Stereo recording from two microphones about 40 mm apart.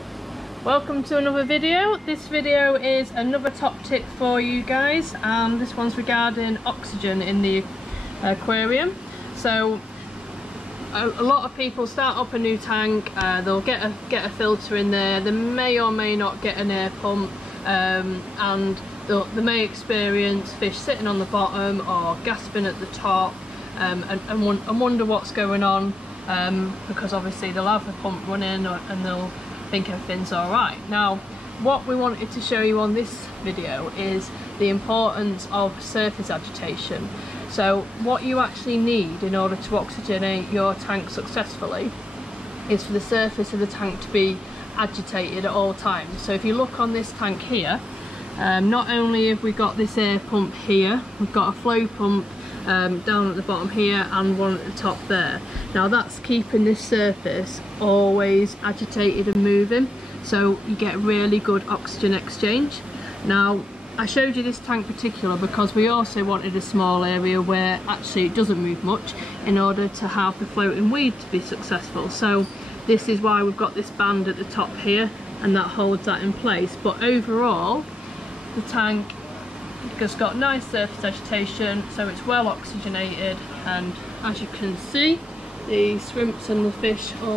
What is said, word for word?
Welcome to another video. This video is another top tip for you guys, and this one's regarding oxygen in the aquarium. So a, a lot of people start up a new tank, uh, they'll get a get a filter in there, they may or may not get an air pump, um, and they may experience fish sitting on the bottom or gasping at the top, um, and, and, and wonder what's going on, um, because obviously they'll have the pump running and they'll think everything's alright. Now, what we wanted to show you on this video is the importance of surface agitation. So what you actually need in order to oxygenate your tank successfully is for the surface of the tank to be agitated at all times. So if you look on this tank here, um, not only have we got this air pump here, we've got a flow pump um, down at the bottom here and one at the top there. Now that's keeping this surface always agitated and moving, so you get really good oxygen exchange. Now I showed you this tank particular because we also wanted a small area where actually it doesn't move much in order to have the floating weed to be successful. So this is why we've got this band at the top here, and that holds that in place. But overall the tank has got nice surface agitation, so it's well oxygenated, and as you can see, the shrimps and the fish all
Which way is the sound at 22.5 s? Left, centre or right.
Centre.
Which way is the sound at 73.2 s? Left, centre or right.
Right.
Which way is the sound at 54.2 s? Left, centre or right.
Centre.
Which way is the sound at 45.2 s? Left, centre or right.
Centre.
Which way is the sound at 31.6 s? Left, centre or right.
Right.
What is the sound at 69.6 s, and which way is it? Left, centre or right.
Speech, centre.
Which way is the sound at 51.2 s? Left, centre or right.
Right.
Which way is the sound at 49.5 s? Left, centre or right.
Centre.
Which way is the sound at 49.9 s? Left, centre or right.
Centre.